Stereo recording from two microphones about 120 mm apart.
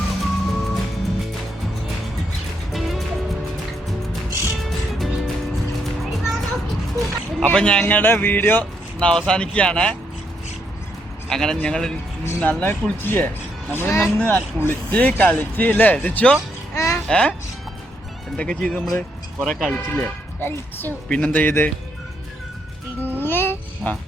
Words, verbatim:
അപ്പൊ ഞങ്ങളുടെ വീഡിയോ അവസാനിക്കുകയാണ്. അങ്ങനെ ഞങ്ങൾ നല്ല കുളിച്ചില്ലേ, നമ്മൾ നിന്ന് കുളിച്ച് കളിച്ച് അല്ലേ രച്ചോ? ഏ എന്തൊക്കെ ചെയ്ത് നമ്മള് കൊറേ കളിച്ചില്ലേ? പിന്നെന്താ ചെയ്ത്?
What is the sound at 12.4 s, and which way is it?
Speech, 15° left (ahead or behind).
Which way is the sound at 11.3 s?
5° left (ahead or behind).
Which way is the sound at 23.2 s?
20° left (ahead or behind).